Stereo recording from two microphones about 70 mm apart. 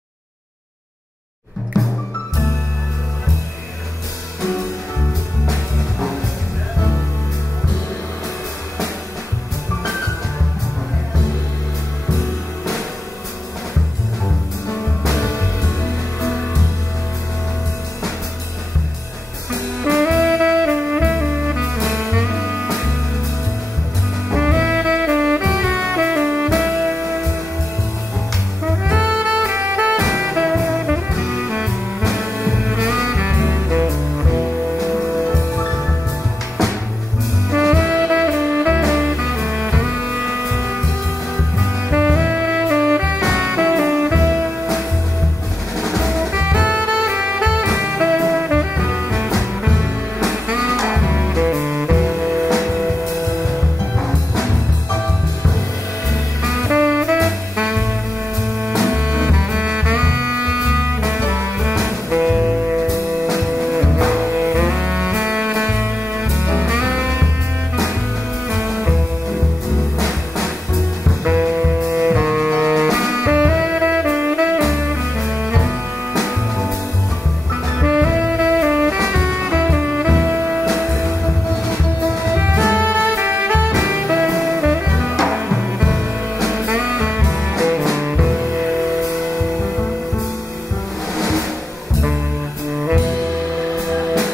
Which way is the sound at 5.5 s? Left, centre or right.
Centre.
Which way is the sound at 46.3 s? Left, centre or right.
Right.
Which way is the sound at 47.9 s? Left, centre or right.
Right.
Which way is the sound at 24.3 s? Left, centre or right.
Centre.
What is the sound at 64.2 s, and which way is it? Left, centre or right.
Music, right.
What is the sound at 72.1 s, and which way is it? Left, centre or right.
Music, centre.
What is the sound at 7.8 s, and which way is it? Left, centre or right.
Music, left.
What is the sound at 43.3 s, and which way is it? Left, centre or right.
Music, right.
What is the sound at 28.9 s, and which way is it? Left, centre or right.
Music, centre.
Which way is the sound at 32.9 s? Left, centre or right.
Centre.